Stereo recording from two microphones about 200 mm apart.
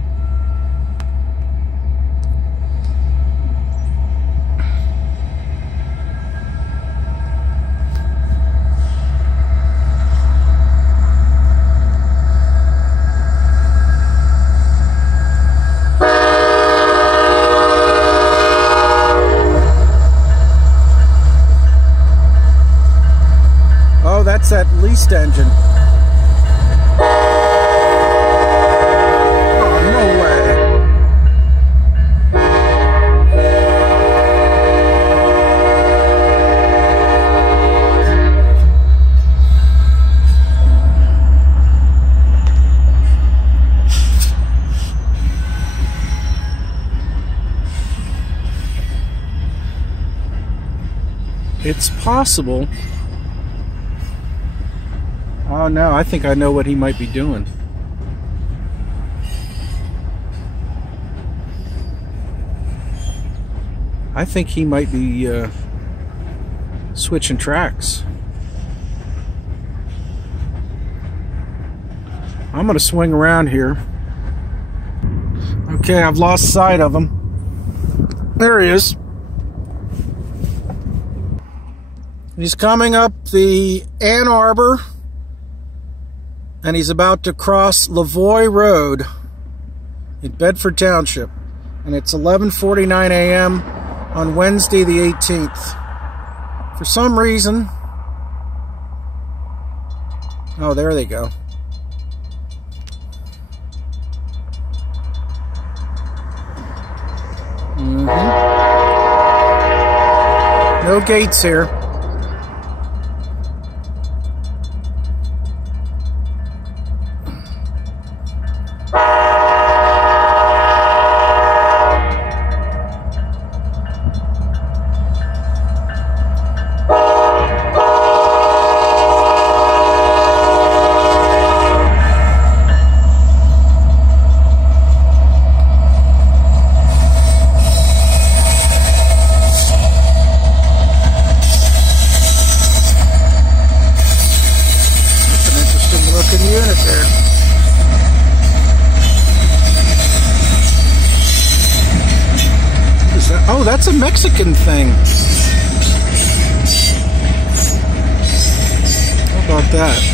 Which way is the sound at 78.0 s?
20° left (ahead or behind).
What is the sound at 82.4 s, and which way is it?
Speech, 15° right (ahead or behind).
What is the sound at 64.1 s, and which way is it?
Speech, centre (ahead or behind).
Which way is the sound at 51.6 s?
Centre (ahead or behind).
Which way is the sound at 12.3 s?
5° left (ahead or behind).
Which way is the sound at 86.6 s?
15° right (ahead or behind).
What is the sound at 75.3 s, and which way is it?
Speech, 5° left (ahead or behind).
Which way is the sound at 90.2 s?
15° right (ahead or behind).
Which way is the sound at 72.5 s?
Centre (ahead or behind).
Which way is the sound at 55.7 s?
15° right (ahead or behind).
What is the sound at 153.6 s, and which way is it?
Speech, 20° left (ahead or behind).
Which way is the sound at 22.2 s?
Centre (ahead or behind).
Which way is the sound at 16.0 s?
5° left (ahead or behind).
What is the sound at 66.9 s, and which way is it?
Speech, centre (ahead or behind).